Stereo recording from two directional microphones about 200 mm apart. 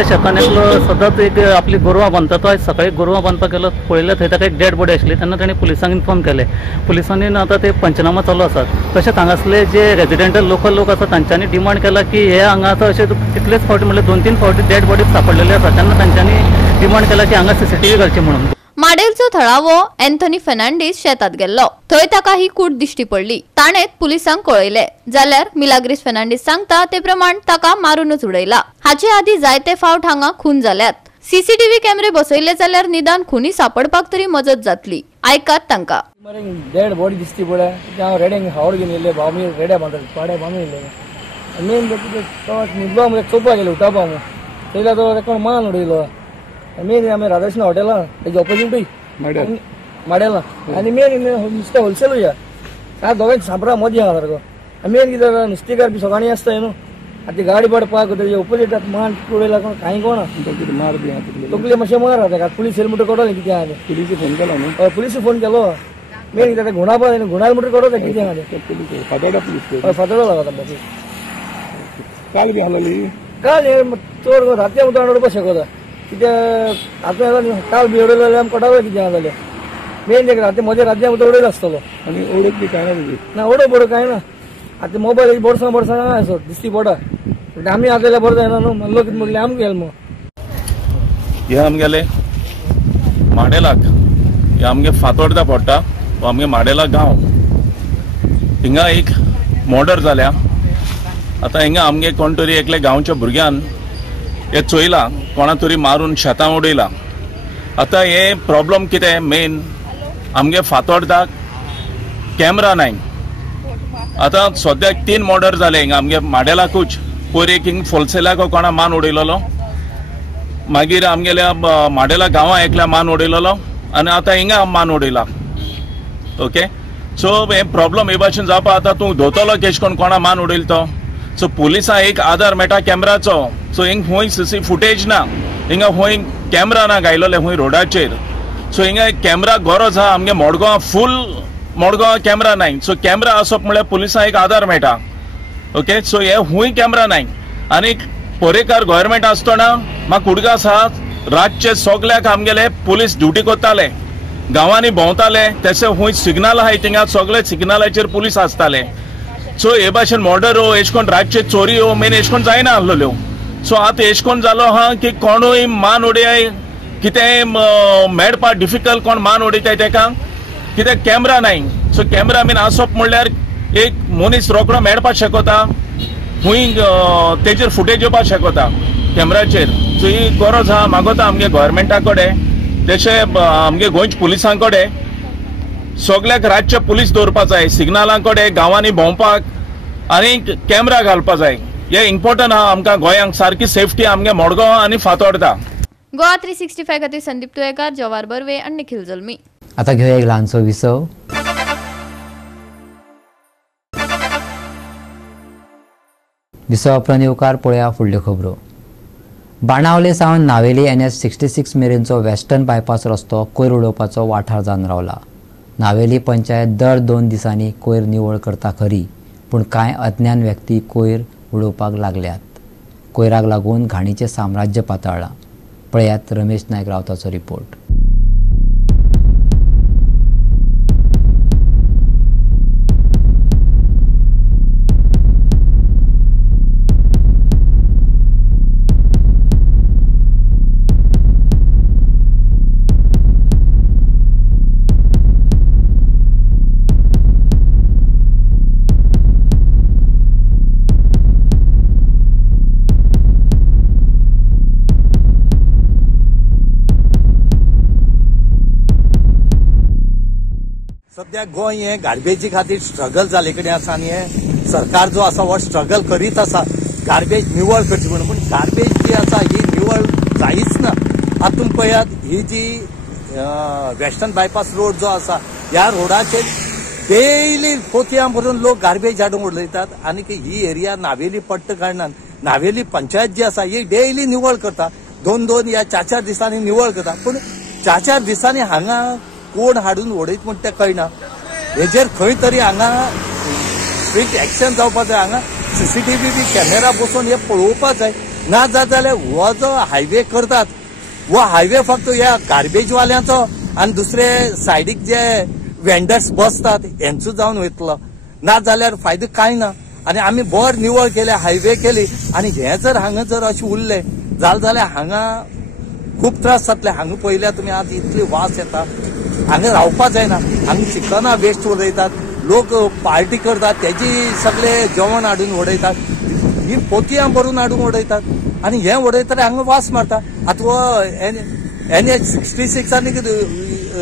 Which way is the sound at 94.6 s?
5° left (ahead or behind).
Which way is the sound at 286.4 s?
15° right (ahead or behind).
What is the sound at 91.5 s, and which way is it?
A man's voice, centre (ahead or behind).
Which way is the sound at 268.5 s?
15° right (ahead or behind).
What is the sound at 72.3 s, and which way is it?
A man's voice, 45° left (ahead or behind).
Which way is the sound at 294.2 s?
15° right (ahead or behind).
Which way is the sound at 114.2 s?
Centre (ahead or behind).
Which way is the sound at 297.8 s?
15° right (ahead or behind).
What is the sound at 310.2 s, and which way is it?
Speech, 15° right (ahead or behind).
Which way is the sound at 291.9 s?
15° right (ahead or behind).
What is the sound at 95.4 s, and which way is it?
A man's voice, 5° left (ahead or behind).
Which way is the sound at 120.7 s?
Centre (ahead or behind).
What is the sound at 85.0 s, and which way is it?
A man's voice, 5° right (ahead or behind).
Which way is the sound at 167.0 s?
5° right (ahead or behind).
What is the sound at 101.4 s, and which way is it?
A man's voice, centre (ahead or behind).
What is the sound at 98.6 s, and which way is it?
A man's voice, centre (ahead or behind).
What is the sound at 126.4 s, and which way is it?
Speech, 5° right (ahead or behind).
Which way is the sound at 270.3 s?
15° right (ahead or behind).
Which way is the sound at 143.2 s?
Centre (ahead or behind).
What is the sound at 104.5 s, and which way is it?
A man's voice, centre (ahead or behind).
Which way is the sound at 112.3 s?
Centre (ahead or behind).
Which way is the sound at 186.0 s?
Centre (ahead or behind).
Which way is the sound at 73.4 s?
Centre (ahead or behind).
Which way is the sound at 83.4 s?
Centre (ahead or behind).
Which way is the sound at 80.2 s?
5° right (ahead or behind).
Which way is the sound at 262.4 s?
15° right (ahead or behind).